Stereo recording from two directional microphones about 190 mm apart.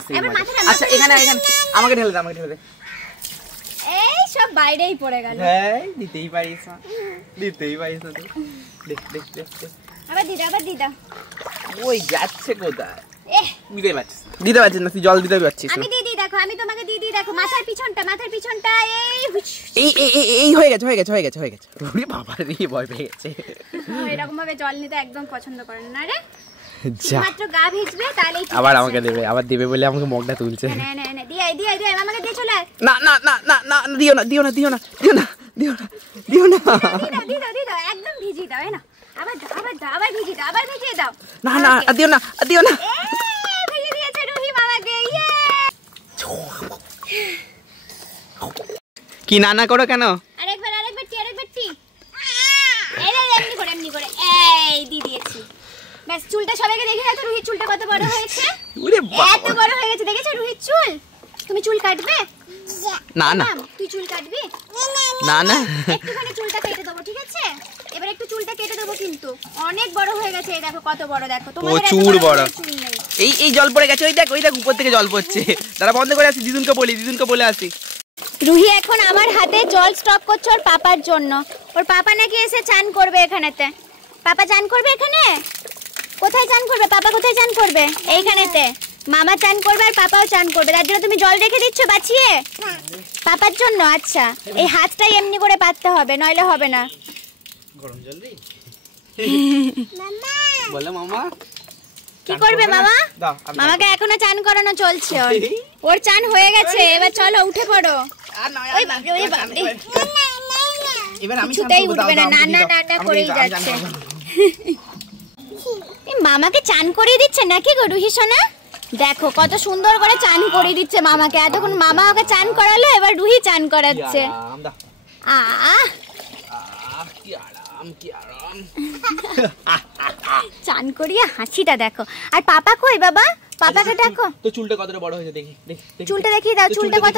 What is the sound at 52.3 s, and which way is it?
Baby cry, centre (ahead or behind).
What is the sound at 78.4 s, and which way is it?
Speech, 35° left (ahead or behind).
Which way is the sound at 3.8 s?
60° right (ahead or behind).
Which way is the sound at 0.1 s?
65° right (ahead or behind).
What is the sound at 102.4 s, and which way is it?
Speech, 55° left (ahead or behind).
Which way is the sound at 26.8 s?
25° right (ahead or behind).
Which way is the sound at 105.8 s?
50° right (ahead or behind).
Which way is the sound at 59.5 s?
5° right (ahead or behind).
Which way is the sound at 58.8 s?
5° left (ahead or behind).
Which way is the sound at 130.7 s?
20° left (ahead or behind).